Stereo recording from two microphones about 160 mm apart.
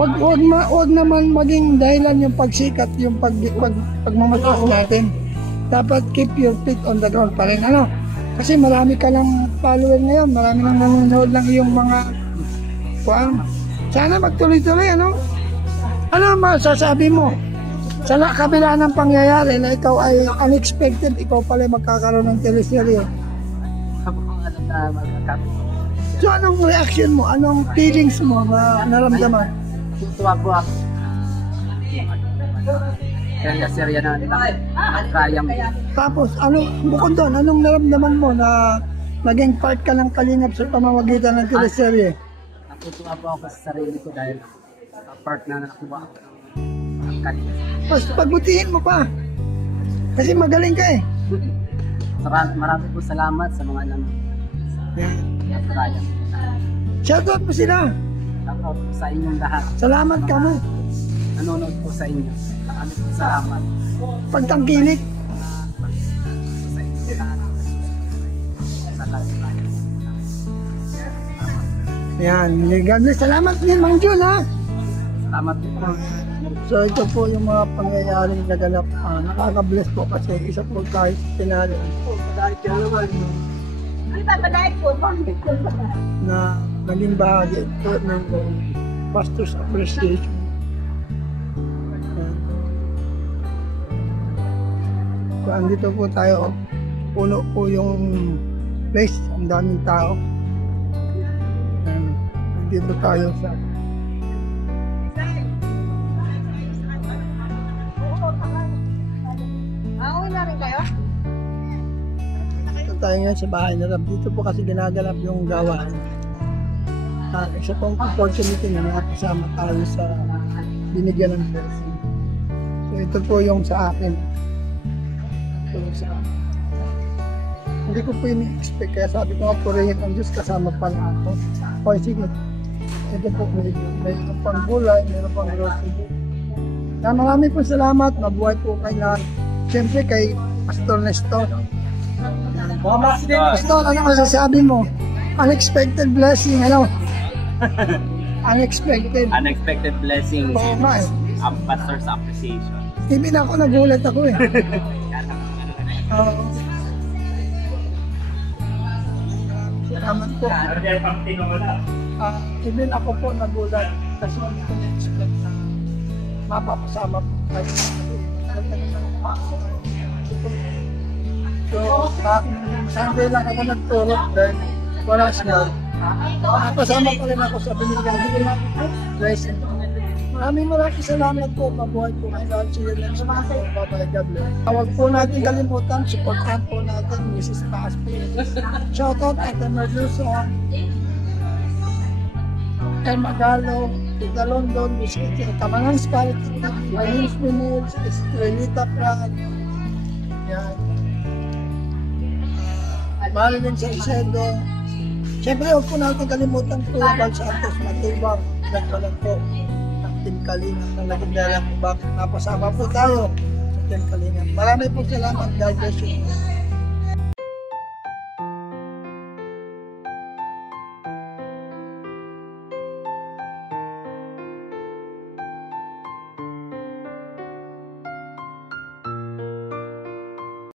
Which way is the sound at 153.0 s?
80° right.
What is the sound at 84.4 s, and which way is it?
A child's voice, 90° right.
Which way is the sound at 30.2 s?
5° left (ahead or behind).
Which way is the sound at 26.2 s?
65° right (ahead or behind).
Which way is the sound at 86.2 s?
50° right (ahead or behind).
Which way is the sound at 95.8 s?
60° right (ahead or behind).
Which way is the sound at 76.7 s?
35° right (ahead or behind).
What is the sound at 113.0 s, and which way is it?
Speech, 35° right (ahead or behind).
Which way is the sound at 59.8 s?
75° right (ahead or behind).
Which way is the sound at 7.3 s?
60° right (ahead or behind).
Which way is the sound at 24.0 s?
10° right (ahead or behind).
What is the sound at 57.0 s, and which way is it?
Speech, 65° right (ahead or behind).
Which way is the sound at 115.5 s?
35° right (ahead or behind).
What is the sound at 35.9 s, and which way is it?
Speech, 55° right (ahead or behind).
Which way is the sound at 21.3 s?
55° right (ahead or behind).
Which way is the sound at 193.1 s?
5° left (ahead or behind).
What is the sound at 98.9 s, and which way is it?
Speech, 50° right (ahead or behind).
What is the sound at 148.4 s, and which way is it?
Speech, 55° right (ahead or behind).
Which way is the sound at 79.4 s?
40° right (ahead or behind).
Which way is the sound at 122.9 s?
45° right (ahead or behind).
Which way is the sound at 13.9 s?
90° right.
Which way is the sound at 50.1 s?
60° right (ahead or behind).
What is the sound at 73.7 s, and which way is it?
Speech, 35° right (ahead or behind).